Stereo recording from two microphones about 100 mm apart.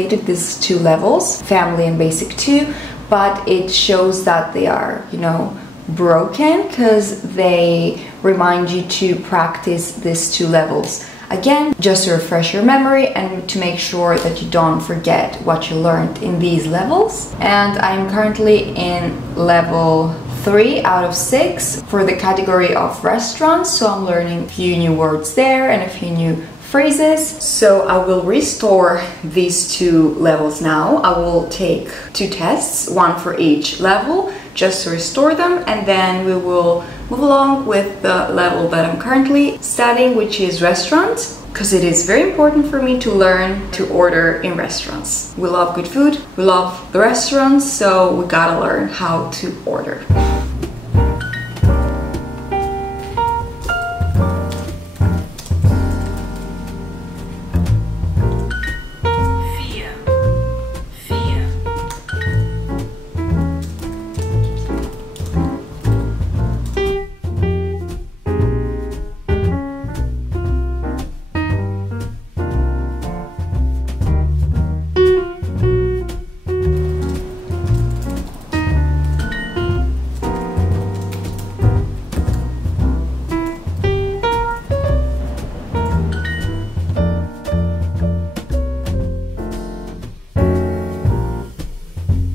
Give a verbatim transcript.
These two levels, family and basic two, but it shows that they are, you know, broken because they remind you to practice these two levels again, just to refresh your memory and to make sure that you don't forget what you learned in these levels. And I'm currently in level three out of six for the category of restaurants, so I'm learning a few new words there and a few new phrases. So I will restore these two levels now. I will take two tests, one for each level, just to restore them, and then we will move along with the level that I'm currently studying, which is restaurant, because it is very important for me to learn to order in restaurants. We love good food, we love the restaurants, so we gotta learn how to order.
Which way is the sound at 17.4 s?
5° left (ahead or behind).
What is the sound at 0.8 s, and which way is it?
A woman's voice, 15° left (ahead or behind).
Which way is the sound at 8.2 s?
15° left (ahead or behind).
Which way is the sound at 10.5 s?
20° left (ahead or behind).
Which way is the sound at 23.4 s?
10° left (ahead or behind).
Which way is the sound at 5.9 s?
20° left (ahead or behind).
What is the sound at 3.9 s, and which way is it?
Speech, 20° left (ahead or behind).